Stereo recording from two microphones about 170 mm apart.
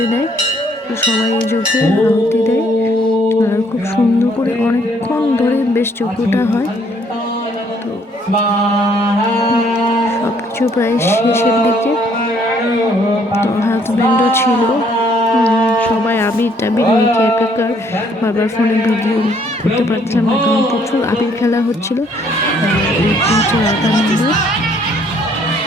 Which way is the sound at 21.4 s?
15° left (ahead or behind).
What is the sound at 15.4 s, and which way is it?
Speech, 10° left (ahead or behind).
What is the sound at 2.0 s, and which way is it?
A man's voice, 15° left (ahead or behind).